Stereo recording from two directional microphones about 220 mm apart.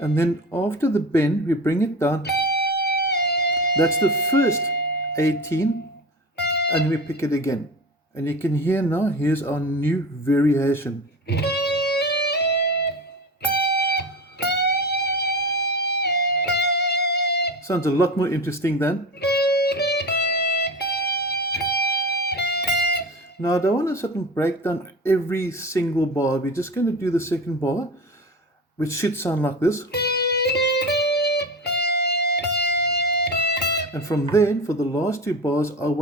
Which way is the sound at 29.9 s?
45° left (ahead or behind).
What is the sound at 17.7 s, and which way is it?
Speech, 15° left (ahead or behind).